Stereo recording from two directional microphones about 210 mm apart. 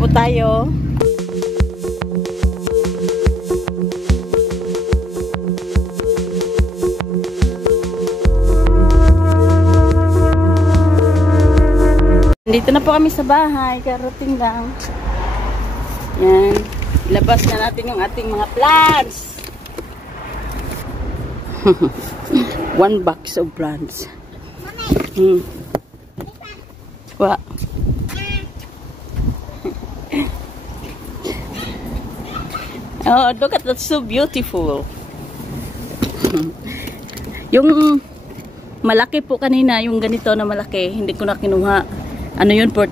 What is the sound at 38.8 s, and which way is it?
A woman's voice, 10° right (ahead or behind).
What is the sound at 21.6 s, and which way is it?
Speech, 15° right (ahead or behind).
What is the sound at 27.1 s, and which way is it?
Speech, 5° right (ahead or behind).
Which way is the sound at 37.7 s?
20° right (ahead or behind).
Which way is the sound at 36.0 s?
20° right (ahead or behind).